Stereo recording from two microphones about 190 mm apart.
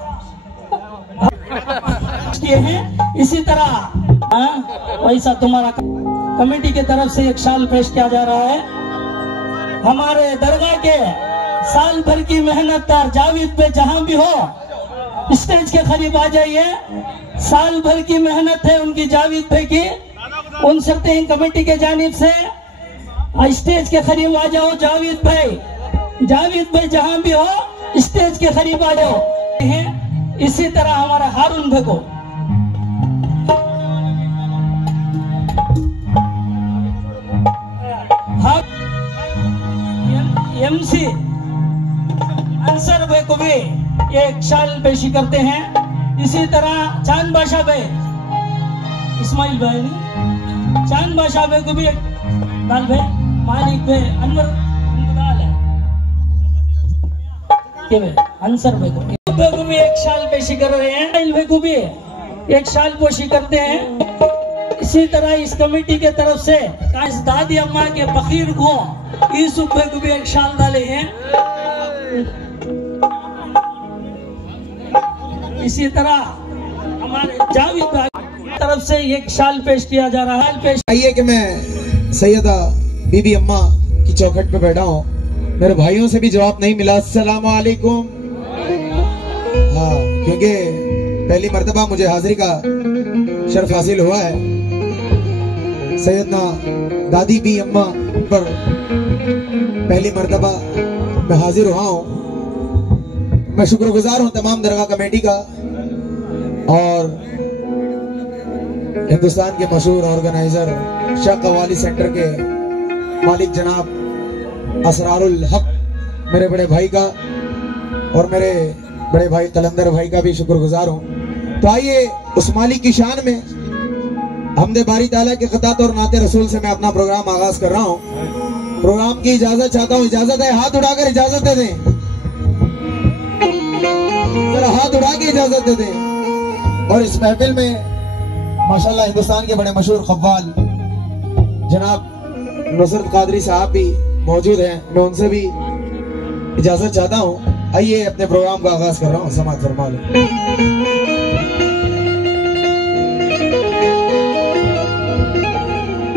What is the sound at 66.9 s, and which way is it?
Speech, 50° left (ahead or behind).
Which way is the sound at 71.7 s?
20° right (ahead or behind).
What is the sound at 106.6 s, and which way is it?
A man's voice, 55° left (ahead or behind).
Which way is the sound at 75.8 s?
55° left (ahead or behind).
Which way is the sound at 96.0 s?
55° left (ahead or behind).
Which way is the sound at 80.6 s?
55° left (ahead or behind).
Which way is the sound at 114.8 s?
60° left (ahead or behind).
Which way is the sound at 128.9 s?
35° left (ahead or behind).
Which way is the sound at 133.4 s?
55° left (ahead or behind).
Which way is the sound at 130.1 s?
55° left (ahead or behind).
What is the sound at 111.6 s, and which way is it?
Speech, 55° left (ahead or behind).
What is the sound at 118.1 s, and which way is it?
Speech, 55° left (ahead or behind).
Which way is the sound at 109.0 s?
55° left (ahead or behind).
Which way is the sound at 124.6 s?
55° left (ahead or behind).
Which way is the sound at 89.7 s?
55° left (ahead or behind).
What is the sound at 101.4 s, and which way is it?
Speech, 55° left (ahead or behind).